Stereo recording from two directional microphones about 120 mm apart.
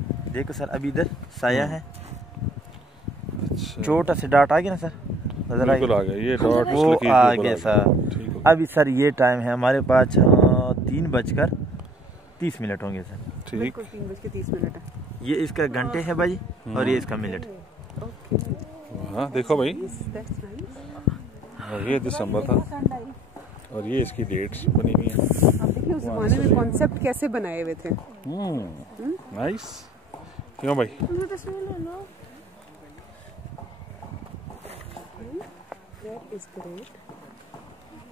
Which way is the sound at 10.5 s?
Centre (ahead or behind).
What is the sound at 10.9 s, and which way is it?
Speech, 20° left (ahead or behind).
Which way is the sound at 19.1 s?
Centre (ahead or behind).